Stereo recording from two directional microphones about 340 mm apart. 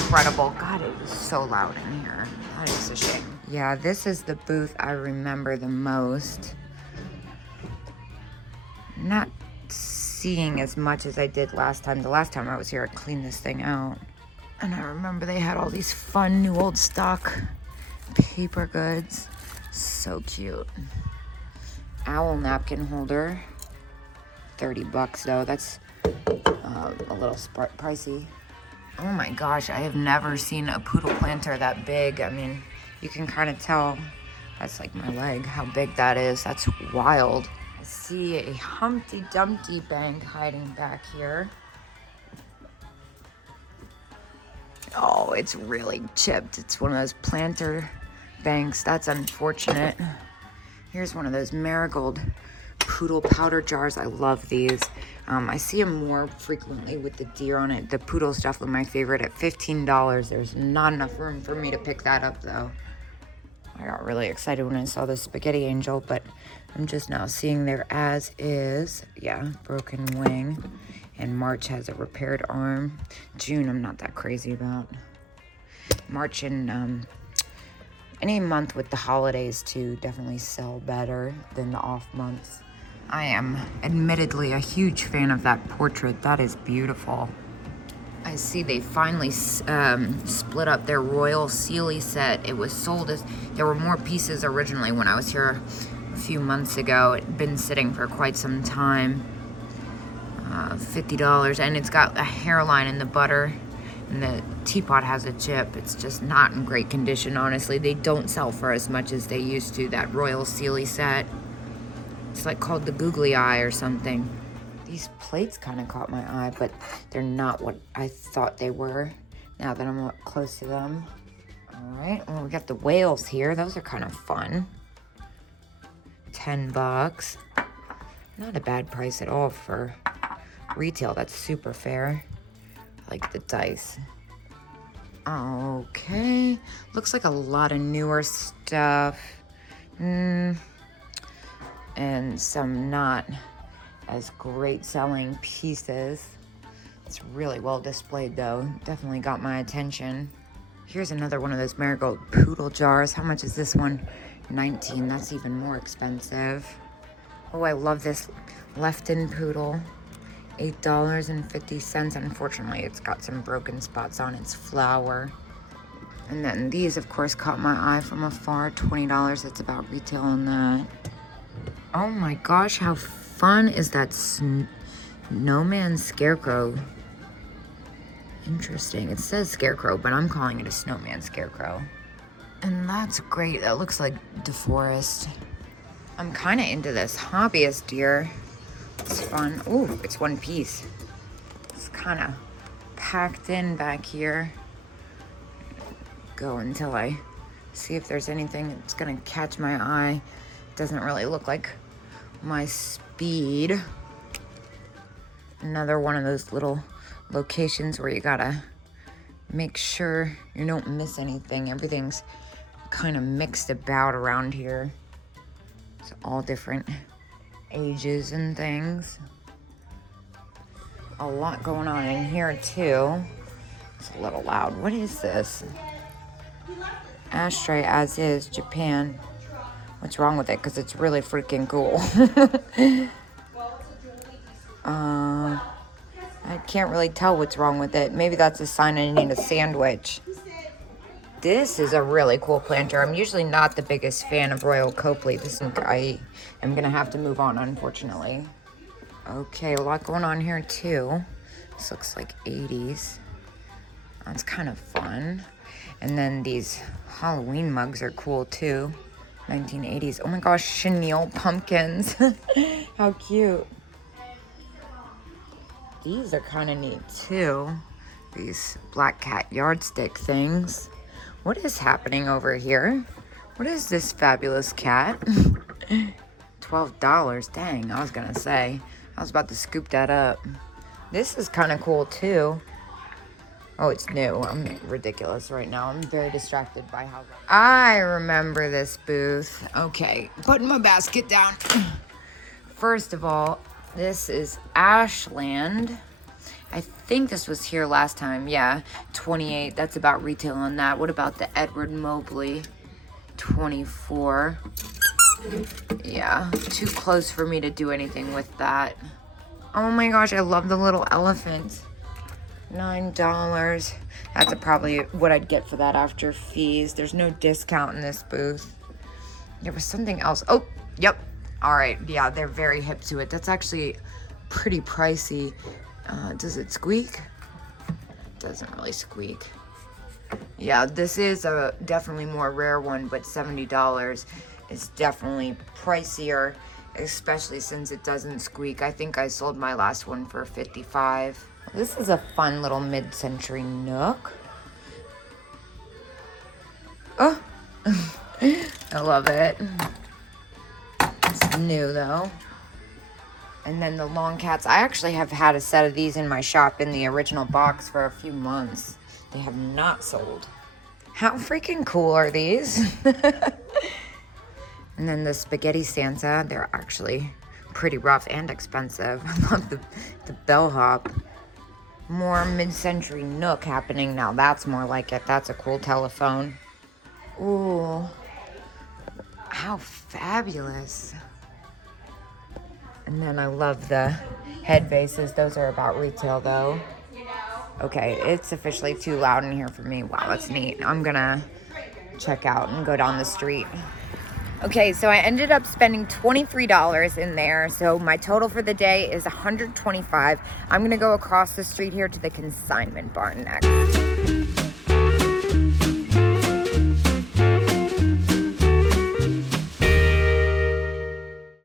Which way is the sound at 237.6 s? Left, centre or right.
Centre.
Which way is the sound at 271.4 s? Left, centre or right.
Centre.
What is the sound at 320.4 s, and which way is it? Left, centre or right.
Speech, centre.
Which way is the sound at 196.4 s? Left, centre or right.
Centre.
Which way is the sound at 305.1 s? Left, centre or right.
Centre.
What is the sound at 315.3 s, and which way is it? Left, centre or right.
Speech, centre.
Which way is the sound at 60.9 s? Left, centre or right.
Centre.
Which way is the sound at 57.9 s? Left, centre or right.
Centre.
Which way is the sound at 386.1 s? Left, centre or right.
Centre.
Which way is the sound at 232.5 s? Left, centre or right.
Centre.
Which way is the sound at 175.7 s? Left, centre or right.
Centre.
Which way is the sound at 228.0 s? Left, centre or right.
Centre.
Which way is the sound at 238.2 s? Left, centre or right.
Centre.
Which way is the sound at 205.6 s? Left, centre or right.
Centre.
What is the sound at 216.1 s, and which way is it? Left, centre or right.
Speech, centre.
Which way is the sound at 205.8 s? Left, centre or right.
Centre.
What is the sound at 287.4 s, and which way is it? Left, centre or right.
Speech, centre.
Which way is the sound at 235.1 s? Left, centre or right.
Centre.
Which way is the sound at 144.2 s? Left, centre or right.
Centre.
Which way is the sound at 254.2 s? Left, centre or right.
Centre.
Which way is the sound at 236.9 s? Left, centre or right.
Centre.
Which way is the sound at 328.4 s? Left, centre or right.
Centre.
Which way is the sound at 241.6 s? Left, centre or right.
Centre.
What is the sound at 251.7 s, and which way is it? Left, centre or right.
Speech, centre.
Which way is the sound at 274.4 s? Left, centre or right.
Centre.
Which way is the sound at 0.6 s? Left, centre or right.
Centre.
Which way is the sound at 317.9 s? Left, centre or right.
Centre.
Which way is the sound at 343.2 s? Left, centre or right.
Centre.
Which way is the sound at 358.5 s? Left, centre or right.
Centre.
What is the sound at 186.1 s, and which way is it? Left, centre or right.
A woman's voice, centre.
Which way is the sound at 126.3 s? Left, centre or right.
Centre.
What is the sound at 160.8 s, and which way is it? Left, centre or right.
Speech, centre.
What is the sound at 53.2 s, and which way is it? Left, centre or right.
Speech, centre.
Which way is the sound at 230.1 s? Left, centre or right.
Centre.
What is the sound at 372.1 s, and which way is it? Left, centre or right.
Speech, centre.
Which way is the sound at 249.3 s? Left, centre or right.
Centre.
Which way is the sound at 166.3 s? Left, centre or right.
Centre.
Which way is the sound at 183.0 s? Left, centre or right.
Centre.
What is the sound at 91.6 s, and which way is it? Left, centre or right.
Speech, centre.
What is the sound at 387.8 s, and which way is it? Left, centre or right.
Speech, centre.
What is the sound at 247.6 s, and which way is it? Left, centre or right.
Speech, centre.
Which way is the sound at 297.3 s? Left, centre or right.
Centre.